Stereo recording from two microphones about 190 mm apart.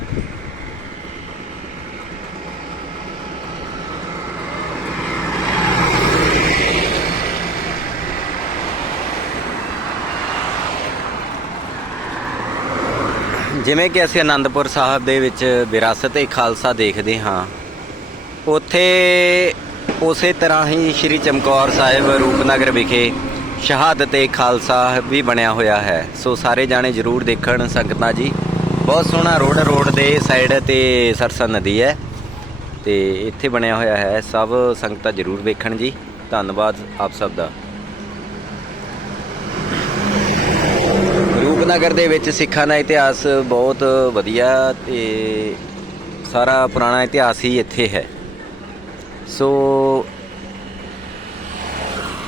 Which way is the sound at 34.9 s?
5° left (ahead or behind).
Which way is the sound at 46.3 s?
25° left (ahead or behind).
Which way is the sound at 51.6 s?
45° right (ahead or behind).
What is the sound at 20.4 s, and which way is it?
Speech, 20° right (ahead or behind).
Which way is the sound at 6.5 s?
50° left (ahead or behind).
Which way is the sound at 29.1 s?
25° left (ahead or behind).